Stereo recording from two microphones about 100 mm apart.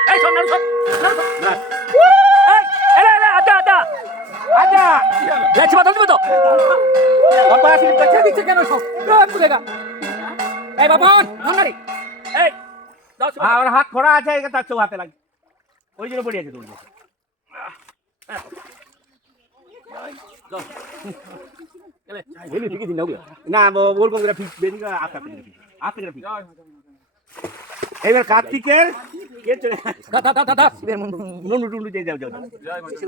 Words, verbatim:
এই শোন না শোন না এই এলে এলে আদা আদা আদা লেচি বদল দিবে তো বাবা আসি বাচ্চা দিচ্ছে কেন সব পুরেগা এই বাবা ধন্নারি এই দশ আর হাত খোড়া আছে এটা তার চোখ হাতে লাগে ওই জন্য পড়ে আছে তুমি দশ এলে এলে ঠিক আছে নাও না বলবো করে ফিক্স বেরিয়ে আস্তে আস্তে করে ফিক্স এবার কার্তিকের কে চলে দাদা দাদা দাদা মন মন উঠে যাও যাও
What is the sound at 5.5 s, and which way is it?
A man's voice, 45° right (ahead or behind).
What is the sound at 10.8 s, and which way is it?
A man's voice, 60° right (ahead or behind).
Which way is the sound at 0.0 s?
Centre (ahead or behind).